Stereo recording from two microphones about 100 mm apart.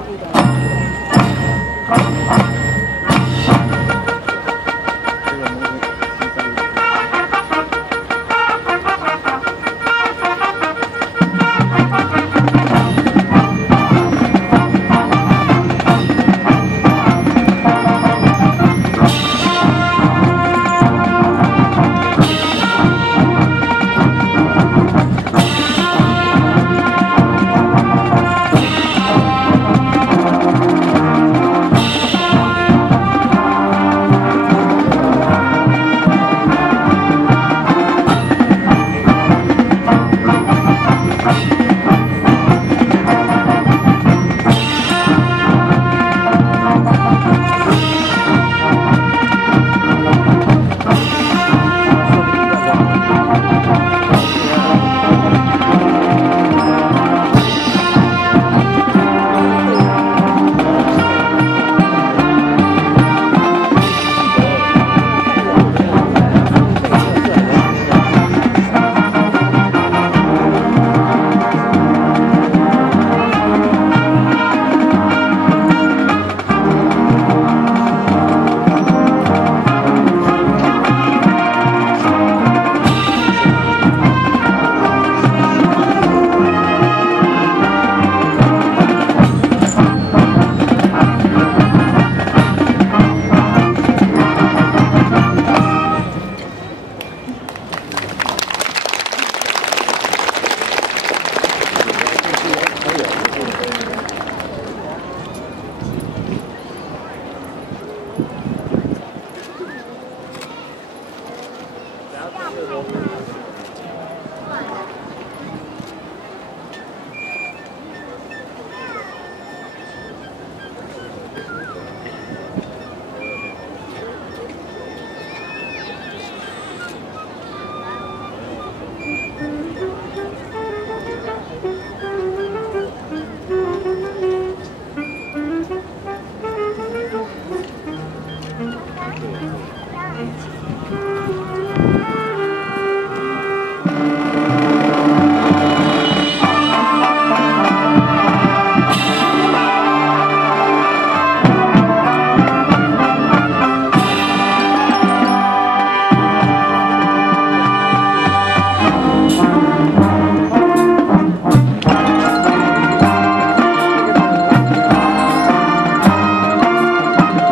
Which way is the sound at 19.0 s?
20° right (ahead or behind).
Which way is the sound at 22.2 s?
15° right (ahead or behind).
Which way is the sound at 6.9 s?
5° left (ahead or behind).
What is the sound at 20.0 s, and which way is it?
Music, 5° left (ahead or behind).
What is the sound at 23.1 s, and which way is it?
Music, 5° left (ahead or behind).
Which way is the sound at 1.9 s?
5° left (ahead or behind).